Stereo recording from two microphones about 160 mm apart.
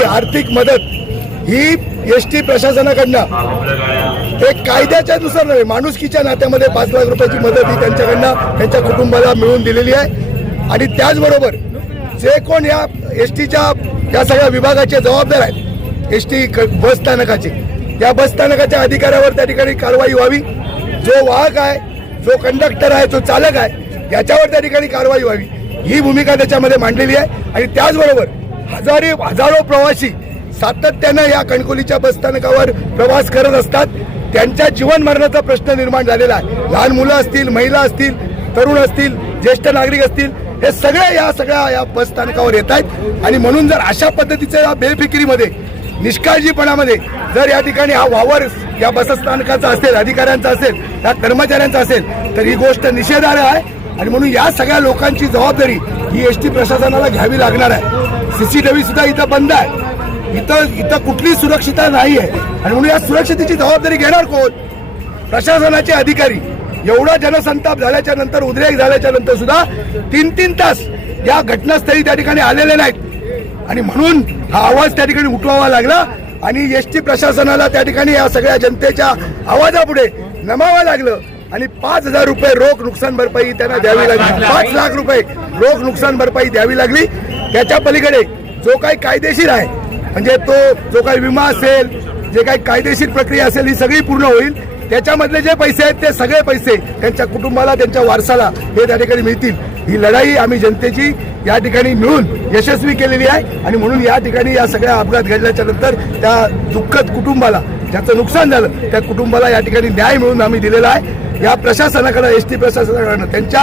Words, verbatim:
आर्थिक मदत ही S T प्रशासनाकडनं एक कायद्याच्या नुसार नव्हे, माणुसकीच्या नात्यामध्ये पाच लाख रुपयाची मदत ही त्यांच्याकडनं त्यांच्या कुटुंबाला मिळून दिलेली आहे. आणि त्याचबरोबर जे कोण या एस टीच्या या सगळ्या विभागाचे जबाबदार आहेत, एस टी बस स्थानकाचे, त्या बस स्थानकाच्या अधिकाऱ्यावर त्या ठिकाणी कारवाई व्हावी. जो वाहक आहे, जो कंडक्टर आहे, जो चालक आहे, याच्यावर त्या ठिकाणी कारवाई व्हावी, ही भूमिका त्याच्यामध्ये मांडलेली आहे. आणि त्याचबरोबर हजारो हजारो प्रवासी सातत्यानं या कणकवलीच्या बसस्थानकावर प्रवास करत असतात. त्यांच्या जीवन मरणाचा प्रश्न निर्माण झालेला आहे. लहान मुलं असतील, महिला असतील, तरुण असतील, ज्येष्ठ नागरिक असतील, हे सगळे या सगळ्या या बसस्थानकावर येत आहेत. आणि म्हणून जर अशा पद्धतीच्या बेफिकिरीमध्ये, निष्काळजीपणामध्ये जर या ठिकाणी हा वावर या बसस्थानकाचा असेल, अधिकाऱ्यांचा असेल, या कर्मचाऱ्यांचा असेल, तर ही गोष्ट निषेधार्ह आहे. आणि म्हणून या सगळ्या लोकांची जबाबदारी ही एस टी प्रशासनाला घ्यावी लागणार आहे. सीसीटीव्ही सुद्धा इथं बंद आहे, इथं इथं कुठली सुरक्षितता नाही आहे. आणि म्हणून या सुरक्षितेची जबाबदारी घेणार कोण? प्रशासनाचे अधिकारी. एवढा जनसंताप झाल्याच्या नंतर, उद्रेक झाल्याच्या नंतर सुद्धा तीन तीन तास या घटनास्थळी त्या ठिकाणी आलेले नाहीत. आणि म्हणून हा आवाज त्या ठिकाणी उठवावा लागला. आणि एस टी प्रशासनाला त्या ठिकाणी या सगळ्या जनतेच्या आवाजापुढे नमावं लागलं. आणि पाच हजार रुपये रोख नुकसान भरपाई त्यांना द्यावी लागली. पाच लाख रुपये रोख नुकसान भरपाई द्यावी लागली. त्याच्या पलीकडे जो काही कायदेशीर आहे, म्हणजे तो जो काही विमा असेल, जे काही कायदेशीर प्रक्रिया असेल, ही सगळी पूर्ण होईल. त्याच्यामधले जे पैसे आहेत ते सगळे पैसे त्यांच्या कुटुंबाला, त्यांच्या वारसाला हे त्या ठिकाणी मिळतील. ही लढाई आम्ही जनतेची या ठिकाणी मिळून यशस्वी केलेली आहे. आणि म्हणून या ठिकाणी या सगळ्या अपघात घडल्याच्या नंतर त्या दुःखद कुटुंबाला, ज्याचं नुकसान झालं, त्या कुटुंबाला या ठिकाणी न्याय मिळून आम्ही दिलेला आहे. या प्रशासनाकडे, एस टी प्रशासनाकडनं त्यांच्या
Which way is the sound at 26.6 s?
10° right (ahead or behind).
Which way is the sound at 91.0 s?
15° left (ahead or behind).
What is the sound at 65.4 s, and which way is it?
Speech, 15° left (ahead or behind).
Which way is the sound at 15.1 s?
25° left (ahead or behind).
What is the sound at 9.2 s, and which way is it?
A man's voice, 5° right (ahead or behind).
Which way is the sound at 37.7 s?
20° left (ahead or behind).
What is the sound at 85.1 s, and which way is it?
A man's voice, 15° left (ahead or behind).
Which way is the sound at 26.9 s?
15° left (ahead or behind).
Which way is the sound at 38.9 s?
10° left (ahead or behind).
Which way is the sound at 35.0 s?
10° left (ahead or behind).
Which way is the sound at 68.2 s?
15° left (ahead or behind).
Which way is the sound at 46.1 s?
20° left (ahead or behind).